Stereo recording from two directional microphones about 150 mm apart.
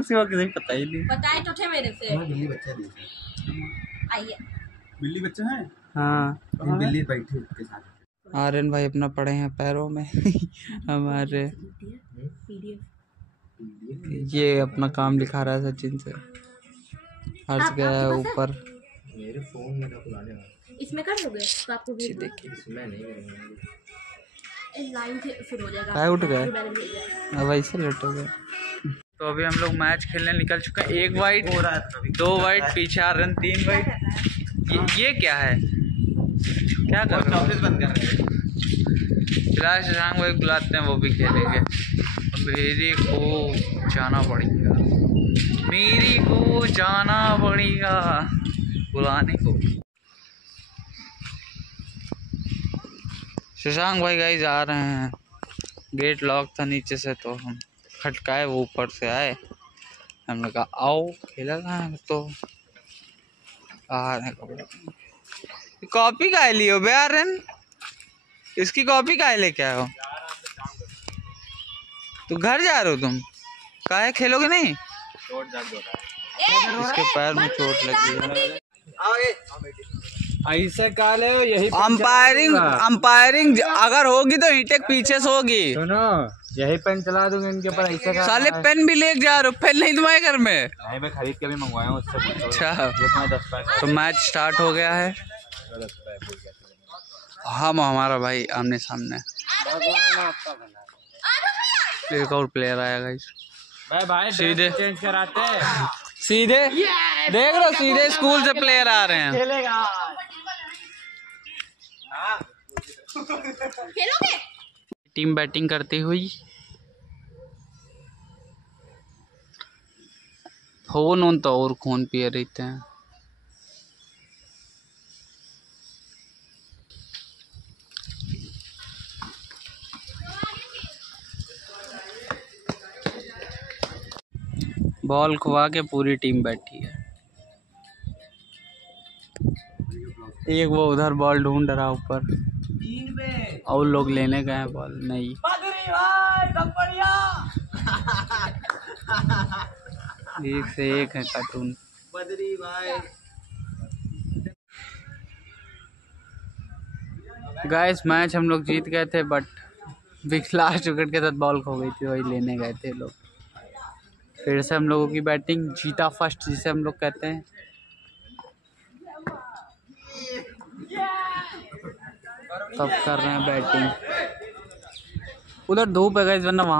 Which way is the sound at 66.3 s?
20° left (ahead or behind).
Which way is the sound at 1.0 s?
90° right.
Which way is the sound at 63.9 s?
20° left (ahead or behind).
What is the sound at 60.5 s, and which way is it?
Speech, 30° left (ahead or behind).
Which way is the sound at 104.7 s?
35° right (ahead or behind).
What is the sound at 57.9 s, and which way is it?
Speech, 20° left (ahead or behind).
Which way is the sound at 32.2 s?
35° left (ahead or behind).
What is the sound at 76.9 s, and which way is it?
A child's voice, 20° right (ahead or behind).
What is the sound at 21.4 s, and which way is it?
Speech, 65° right (ahead or behind).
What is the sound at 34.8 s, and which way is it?
Speech, 5° left (ahead or behind).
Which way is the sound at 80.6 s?
50° right (ahead or behind).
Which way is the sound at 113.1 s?
60° right (ahead or behind).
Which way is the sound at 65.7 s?
25° left (ahead or behind).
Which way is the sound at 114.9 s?
5° right (ahead or behind).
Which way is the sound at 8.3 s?
60° right (ahead or behind).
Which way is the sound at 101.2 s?
90° left.